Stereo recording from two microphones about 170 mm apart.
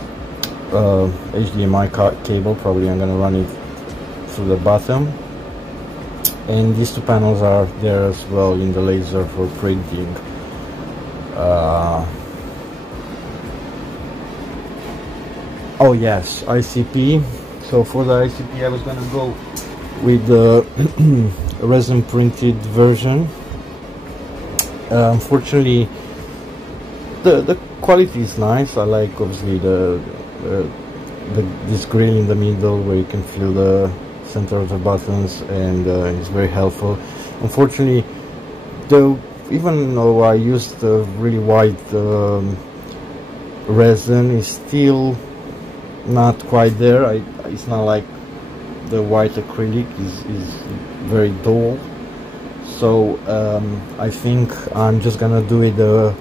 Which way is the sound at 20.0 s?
20° right (ahead or behind).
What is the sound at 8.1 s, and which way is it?
Speech, 10° right (ahead or behind).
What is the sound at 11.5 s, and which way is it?
Speech, 15° right (ahead or behind).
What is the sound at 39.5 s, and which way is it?
Speech, 20° right (ahead or behind).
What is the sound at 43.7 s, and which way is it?
Speech, 10° right (ahead or behind).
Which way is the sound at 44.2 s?
30° right (ahead or behind).